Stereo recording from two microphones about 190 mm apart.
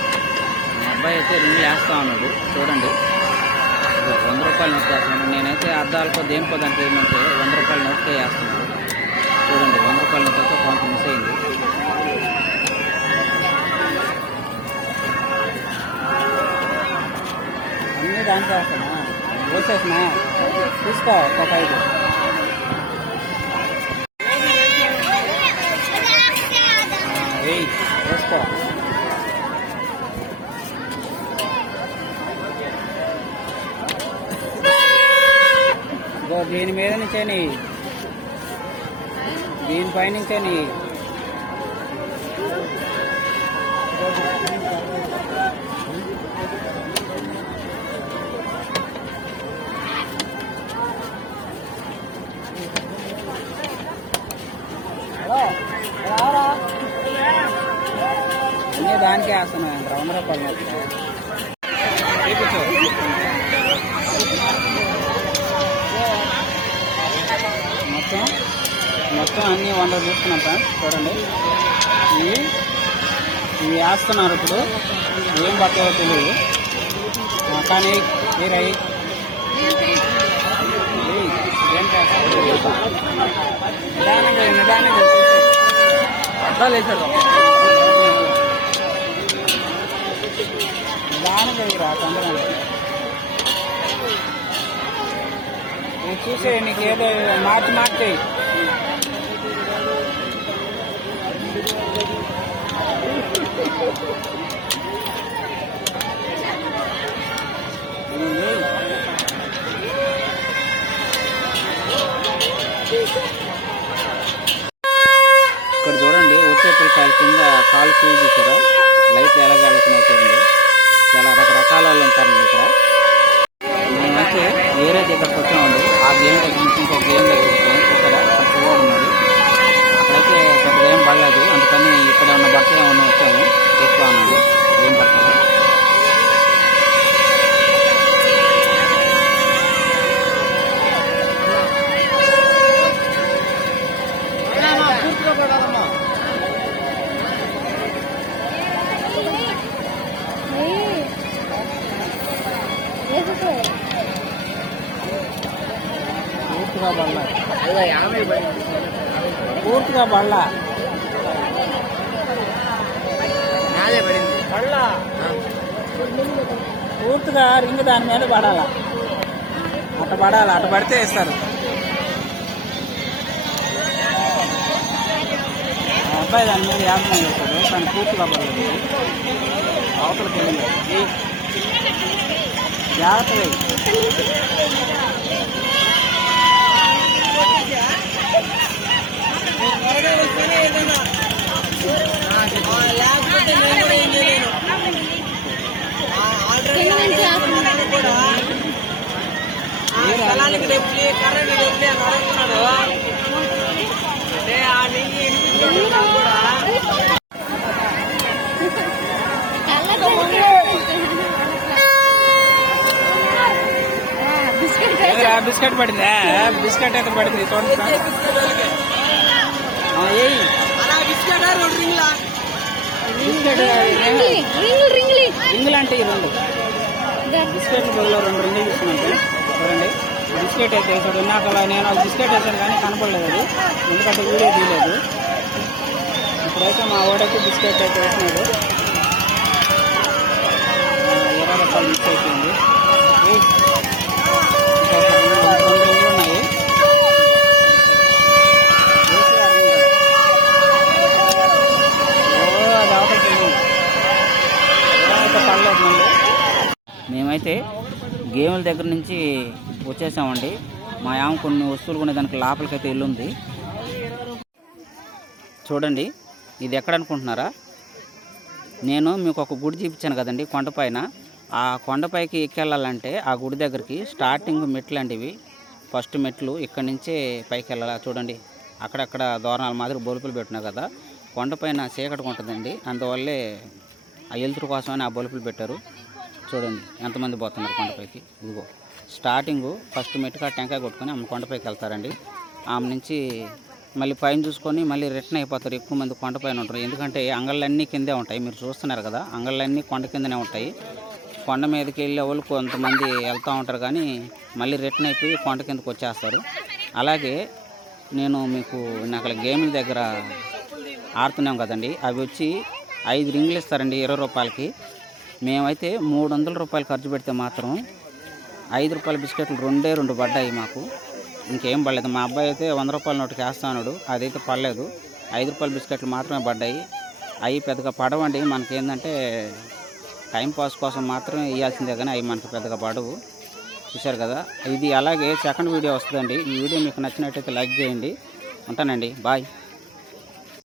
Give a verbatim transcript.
మా అబ్బాయి అయితే రింగులు వేస్తూ ఉన్నాడు చూడండి. వంద రూపాయల నోట్ వేస్తున్నాను. నేనైతే అద్దాలకో దేనికో దాంట్లో ఏమంటే వంద రూపాయల నోట్కే వేస్తున్నాను. చూడండి వంద రూపాయల నోట్ అయితే కొంత మిస్ అయింది. అన్నీ దాంట్లో వేస్తానా వేసేసినా తీసుకో ఒక ఐదు. వెయ్యి వేసుకో. దీని మీద నుంచే నీ దీనిపై నుంచే నీ అన్నీ దానికే వేస్తున్నాయి అంటారు వంద రూపాయలు చూపించు. మొత్తం మొత్తం అన్నీ వంద చూస్తున్నాం ఫ్రెండ్స్ చూడండి. ఇవి ఇవి వేస్తున్నారు. ఇప్పుడు ఏం పడతాయో తెలియదు కానీ మీరై నిదానంగా నిదానంగా అర్థాలు వేసారు. నిదానంగా రా తొందరగా చూసే నీకు ఏదో మార్చి మార్చి ఇక్కడ చూడండి వచ్చే పిల్లకాయల కింద కాలు చూసి చూసారా లైట్లు ఎలా కలుగుతున్నాయి చూడండి. చాలా రకరకాల వాళ్ళు ఉంటారండి ఇక్కడ. మేమైతే వేరే దగ్గరకు వచ్చామండి. ఆ గేమ్ దగ్గర నుంచి ఇంకో గేమ్ దగ్గర వచ్చాము చూసారా తక్కువ ఉన్నది. అక్కడైతే పెద్ద ఏం పడలేదు అందుకని ఇక్కడ ఉన్న బట్టలు ఏమన్నా వచ్చాము చూస్తూ ఉన్నాము ఏం బట్టలు. పూర్తిగా బళ్ళ పూర్తిగా బళ్ళ పూర్తిగా రింగ్ దాని మీద పడాలా. అట్ట పడాలి అట్ట పడితే ఇస్తారు. అబ్బాయి దాని మీద యాభై చేస్తాడు, తను పూర్తిగా పడలేదు, అవతలకి వెళ్ళింది. జాగ్రత్తగా కరెంట్ అడుగుతున్నాడు అంటే ఆ నెయ్యి కూడా బిస్కెట్ పడిందా? బిస్కెట్ అయితే పడింది. రింగులు అంటే ఈ రెండు బిస్కెట్ బదులు రెండు రింగులు తీసుకున్నాను. చూడండి బిస్కెట్ అయితే ఇప్పుడు నాకు అలా నేను ఒక బిస్కెట్ వేసాను కానీ కనపడలేదు అది, ఎందుకంటే వీడియో తీయలేదు. ఇప్పుడైతే మా వాడైతే బిస్కెట్ అయితే వేసినాడు. ఇరవై రూపాయలు మిస్ అయిపోయింది. ఉన్నాయి అది అవతలకి ఏమైతే పడలేదు. మళ్ళీ మేమైతే గేముల దగ్గర నుంచి వచ్చేసామండి. మా యామ కొన్ని వస్తువులు కొనే దానికి లోపలికైతే ఇల్లుంది. చూడండి ఇది ఎక్కడ అనుకుంటున్నారా? నేను మీకు ఒక గుడి చూపించాను కదండి కొండపైన. ఆ కొండపైకి ఎక్కెళ్ళాలంటే ఆ గుడి దగ్గరికి స్టార్టింగ్ మెట్లు అండి ఇవి. ఫస్ట్ మెట్లు ఇక్కడి నుంచే పైకి వెళ్ళాలి. చూడండి అక్కడక్కడ దూరణాల మాదిరి బొలుపులు పెట్టినా కదా, కొండపైన చీకటిగా ఉంటుందండి, అందువల్లే ఆ వెలుతురు కోసమని ఆ బొలుపులు పెట్టారు. చూడండి ఎంతమంది పోతున్నారు కొండపైకి. ఇదిగో స్టార్టింగు ఫస్ట్ మెట్టుగా టెంకాయ కొట్టుకొని ఆమె కొండపైకి వెళ్తారండి. ఆమె నుంచి మళ్ళీ పైన చూసుకొని మళ్ళీ రిటర్న్ అయిపోతారు. ఎక్కువ మంది కొండపైన ఉంటారు, ఎందుకంటే అంగళ్ళన్నీ కిందే ఉంటాయి. మీరు చూస్తున్నారు కదా అంగళ్ళన్నీ కొండ కిందనే ఉంటాయి. కొండ మీదకి వెళ్ళే వాళ్ళు కొంతమంది వెళ్తూ ఉంటారు కానీ మళ్ళీ రిటర్న్ అయిపోయి కొండ కిందకి వచ్చేస్తారు. అలాగే నేను మీకు అక్కడ గేమ్ల దగ్గర ఆడుతున్నాం కదండి, అవి వచ్చి ఐదు రింగులు ఇస్తారండి ఇరవై రూపాయలకి. మేమైతే మూడు వందల రూపాయలు ఖర్చు పెడితే మాత్రం ఐదు రూపాయల బిస్కెట్లు రెండే రెండు పడ్డాయి మాకు, ఇంకేం పడలేదు. మా అబ్బాయి అయితే వంద రూపాయల నోటికి వేస్తాడు, అదైతే పడలేదు. ఐదు రూపాయల బిస్కెట్లు మాత్రమే పడ్డాయి. అవి పెద్దగా పడవండి, మనకేంటంటే టైంపాస్ కోసం మాత్రమే ఇవ్వాల్సిందే కానీ అవి మనకు పెద్దగా పడవు. చూశారు కదా, ఇది అలాగే సెకండ్ వీడియో వస్తుందండి. ఈ వీడియో మీకు నచ్చినట్టయితే లైక్ చేయండి. ఉంటానండి, బాయ్.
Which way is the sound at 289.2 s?
Centre (ahead or behind).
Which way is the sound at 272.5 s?
5° left (ahead or behind).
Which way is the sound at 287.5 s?
10° right (ahead or behind).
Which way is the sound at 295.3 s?
Centre (ahead or behind).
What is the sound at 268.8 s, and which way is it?
Speech, centre (ahead or behind).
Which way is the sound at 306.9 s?
Centre (ahead or behind).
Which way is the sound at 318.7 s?
Centre (ahead or behind).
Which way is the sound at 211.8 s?
20° right (ahead or behind).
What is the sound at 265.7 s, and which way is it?
Speech, 5° left (ahead or behind).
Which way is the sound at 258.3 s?
10° right (ahead or behind).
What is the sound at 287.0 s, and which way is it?
Speech, 5° left (ahead or behind).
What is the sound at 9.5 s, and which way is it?
Speech, 55° left (ahead or behind).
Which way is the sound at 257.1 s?
5° right (ahead or behind).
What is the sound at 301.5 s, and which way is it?
Speech, centre (ahead or behind).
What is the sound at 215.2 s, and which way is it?
Speech, 5° left (ahead or behind).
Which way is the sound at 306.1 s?
55° left (ahead or behind).